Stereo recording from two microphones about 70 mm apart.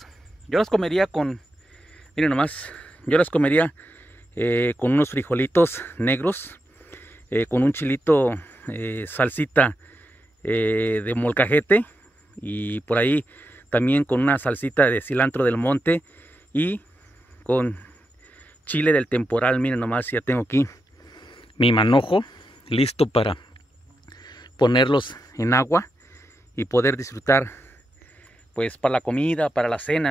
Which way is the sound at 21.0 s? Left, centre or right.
Left.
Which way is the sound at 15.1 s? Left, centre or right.
Left.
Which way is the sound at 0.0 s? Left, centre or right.
Centre.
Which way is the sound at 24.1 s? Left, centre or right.
Left.